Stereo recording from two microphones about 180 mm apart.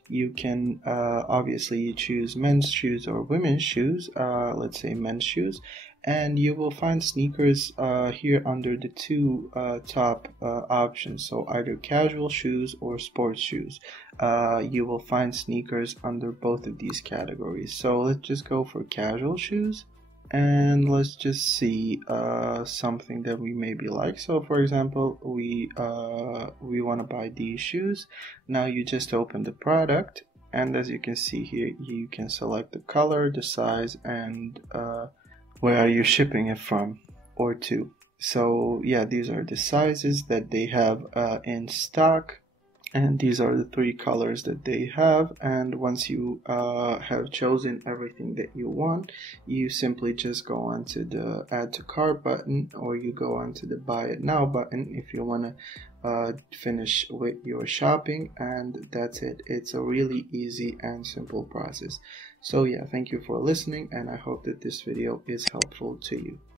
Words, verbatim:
You can uh, obviously choose men's shoes or women's shoes, uh, let's say men's shoes, and you will find sneakers uh, here under the two uh, top uh, options, so either casual shoes or sports shoes. Uh, you will find sneakers under both of these categories. So let's just go for casual shoes, and let's just see uh, something that we maybe like. So for example, we uh, we want to buy these shoes. Now you just open the product, and as you can see here, you can select the color, the size, and uh, where are you shipping it from or to. So yeah, these are the sizes that they have uh, in stock, and these are the three colors that they have. And once you uh, have chosen everything that you want, you simply just go onto the add to cart button, or you go onto the buy it now button if you want to uh, finish with your shopping, and that's it. It's a really easy and simple process. So yeah, thank you for listening, and I hope that this video is helpful to you.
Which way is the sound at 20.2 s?
45° right (ahead or behind).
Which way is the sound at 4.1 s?
40° right (ahead or behind).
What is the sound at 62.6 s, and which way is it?
Speech, 45° right (ahead or behind).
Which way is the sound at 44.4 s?
50° right (ahead or behind).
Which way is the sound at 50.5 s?
30° right (ahead or behind).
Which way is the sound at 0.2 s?
45° right (ahead or behind).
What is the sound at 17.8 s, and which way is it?
Speech, 40° right (ahead or behind).